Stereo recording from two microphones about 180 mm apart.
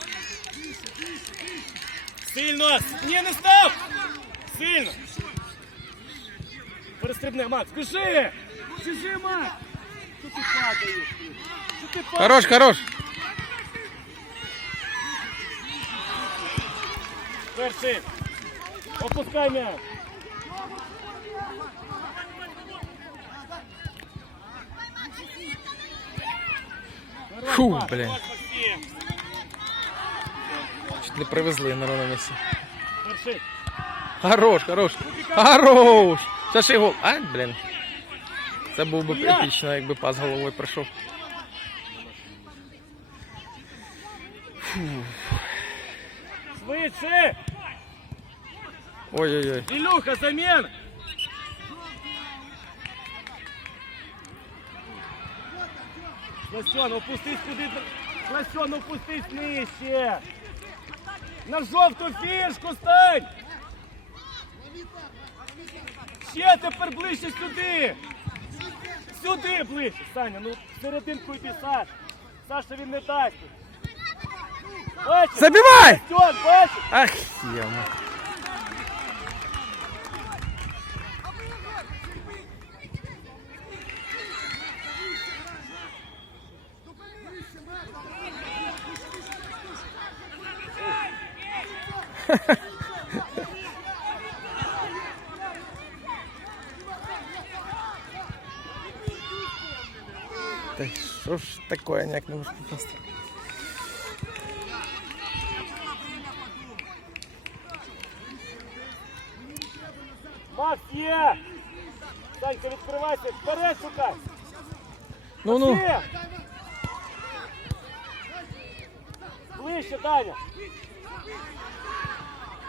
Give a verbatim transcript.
Сильно! Ні, не став! Сильно! Перестрибни, Макс, біжи! Біжи, Макс! Що ти падаєш? Що ти падаєш? Хорош, хорош! Перший! Опускай м'яч! Фу, блин. Чуть не привезли на ровному місці. Хорош, хорош. Хорош. Це ж його. А, блин. Це був би епічно, якби пас головою пройшов. Швидше. Ой-ой-ой. Ілюха, замін. Ласьон, опустись куди. Ласьон, опустись нижче. На жовту фішку стань. Ще тепер ближче сюди. Сюди ближче, Саня. Ну, серединку йди, Саш. Саша, він не дасть. Бачиш? Забивай! Ласьон, бачиш? Ах, єма. Та що ж таке, ніяк не можу попасти. Макс, є! Санька, відкривайся, вперед шукай! Ну-ну! Ближче, Даня!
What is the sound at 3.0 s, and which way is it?
Speech, 45° left (ahead or behind).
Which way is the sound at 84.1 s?
65° right (ahead or behind).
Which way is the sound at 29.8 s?
35° left (ahead or behind).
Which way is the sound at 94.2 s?
55° right (ahead or behind).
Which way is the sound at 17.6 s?
25° left (ahead or behind).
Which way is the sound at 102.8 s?
65° right (ahead or behind).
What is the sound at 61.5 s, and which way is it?
Speech, 20° left (ahead or behind).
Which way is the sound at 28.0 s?
40° right (ahead or behind).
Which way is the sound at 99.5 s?
35° left (ahead or behind).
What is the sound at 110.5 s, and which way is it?
Speech, 25° left (ahead or behind).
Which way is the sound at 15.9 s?
35° left (ahead or behind).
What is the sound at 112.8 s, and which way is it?
Speech, 20° left (ahead or behind).